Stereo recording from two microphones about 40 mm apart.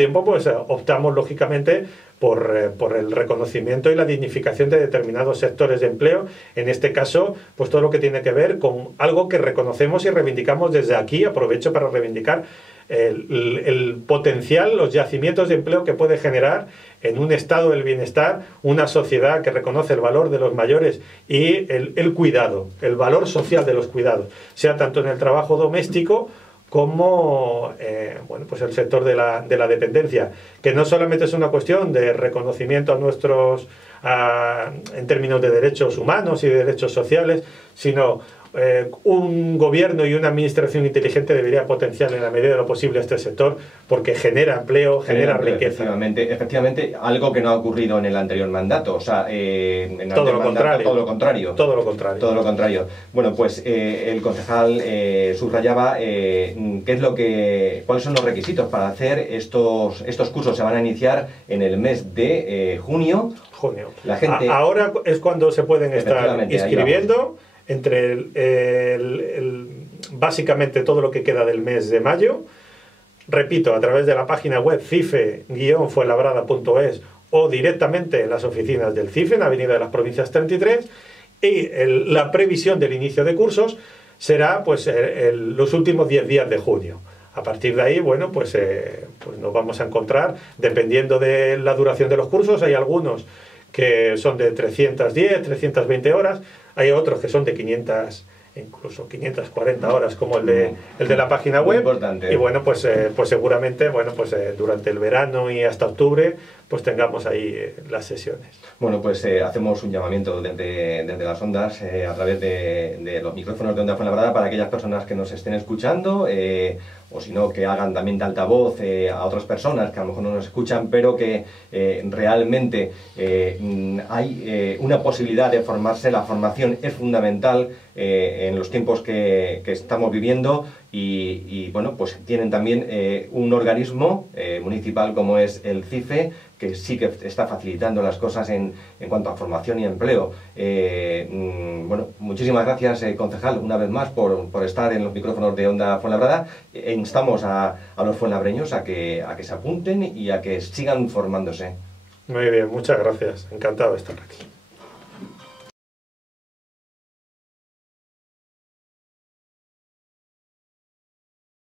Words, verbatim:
tiempo pues optamos lógicamente por, eh, por el reconocimiento y la dignificación de determinados sectores de empleo, en este caso pues todo lo que tiene que ver con algo que reconocemos y reivindicamos desde aquí. Aprovecho para reivindicar el, el, el potencial, los yacimientos de empleo que puede generar en un estado del bienestar una sociedad que reconoce el valor de los mayores y el, el cuidado, el valor social de los cuidados, sea tanto en el trabajo doméstico como eh, bueno, pues el sector de la, de la dependencia, que no solamente es una cuestión de reconocimiento a nuestros, a, en términos de derechos humanos y de derechos sociales, sino eh, un gobierno y una administración inteligente debería potenciar en la medida de lo posible este sector, porque genera empleo, genera, genera empleo, riqueza. Efectivamente, efectivamente, algo que no ha ocurrido en el anterior mandato, o sea, eh, en el todo, anterior lo mandato, todo lo contrario. Todo lo contrario. Todo lo contrario. Bueno, pues eh, el concejal eh, subrayaba eh, qué es lo que, cuáles son los requisitos para hacer estos, estos cursos. Se van a iniciar en el mes de eh, junio. Junio. La gente... a, ahora es cuando se pueden estar inscribiendo, entre el, el, el, básicamente todo lo que queda del mes de mayo. Repito, a través de la página web cife guion fuenlabrada punto es o directamente en las oficinas del CIFE, en Avenida de las Provincias treinta y tres, y el, la previsión del inicio de cursos será pues el, el, los últimos diez días de junio. A partir de ahí, bueno, pues, eh, pues nos vamos a encontrar, dependiendo de la duración de los cursos. Hay algunos que son de trescientas diez, trescientas veinte horas, hay otros que son de quinientas, incluso quinientas cuarenta horas, como el de, el de la página web. Muy importante. Y bueno, pues, eh, pues seguramente, bueno, pues eh, durante el verano y hasta octubre, pues tengamos ahí eh, las sesiones. Bueno, pues eh, hacemos un llamamiento desde, desde las ondas, eh, a través de, de los micrófonos de Onda Fuenlabrada, para aquellas personas que nos estén escuchando, eh, o si no, que hagan también de altavoz eh, a otras personas que a lo mejor no nos escuchan, pero que eh, realmente eh, hay eh, una posibilidad de formarse. La formación es fundamental eh, en los tiempos que, que estamos viviendo. Y, y bueno, pues tienen también eh, un organismo eh, municipal como es el CIFE, que sí que está facilitando las cosas en, en cuanto a formación y empleo. Eh, mmm, bueno, muchísimas gracias, eh, concejal, una vez más por, por estar en los micrófonos de Onda Fuenlabrada. Eh, instamos a, a los fuenlabreños a que, a que se apunten y a que sigan formándose. Muy bien, muchas gracias, encantado de estar aquí.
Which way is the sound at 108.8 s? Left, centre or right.
Centre.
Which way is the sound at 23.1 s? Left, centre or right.
Centre.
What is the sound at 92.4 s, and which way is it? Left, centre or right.
Speech, centre.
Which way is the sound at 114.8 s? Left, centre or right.
Left.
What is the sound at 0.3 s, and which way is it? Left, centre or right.
A man's voice, centre.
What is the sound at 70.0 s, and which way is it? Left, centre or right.
Speech, centre.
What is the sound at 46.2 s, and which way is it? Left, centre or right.
Speech, centre.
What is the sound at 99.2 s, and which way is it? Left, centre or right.
Speech, centre.